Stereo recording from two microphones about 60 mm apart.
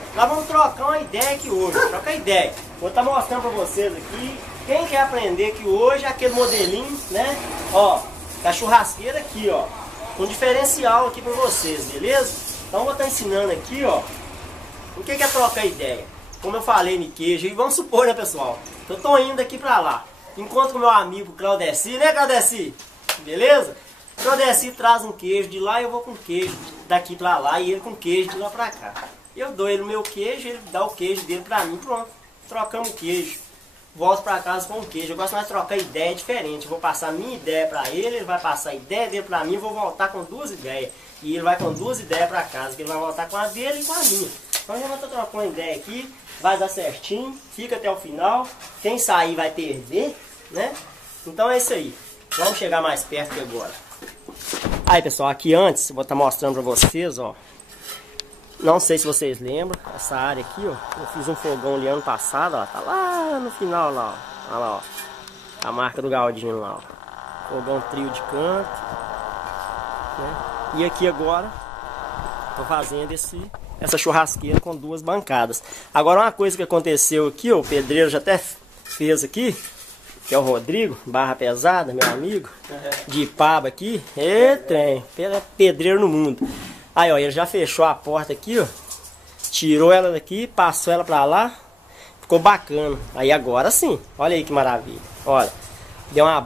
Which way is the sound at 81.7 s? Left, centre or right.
Centre.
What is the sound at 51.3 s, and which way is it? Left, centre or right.
Speech, centre.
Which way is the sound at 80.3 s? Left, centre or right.
Left.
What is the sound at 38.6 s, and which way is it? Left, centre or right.
Speech, centre.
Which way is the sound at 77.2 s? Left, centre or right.
Centre.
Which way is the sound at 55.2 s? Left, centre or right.
Centre.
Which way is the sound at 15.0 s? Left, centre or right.
Centre.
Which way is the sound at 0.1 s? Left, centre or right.
Centre.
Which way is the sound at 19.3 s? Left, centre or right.
Centre.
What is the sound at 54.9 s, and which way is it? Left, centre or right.
Speech, right.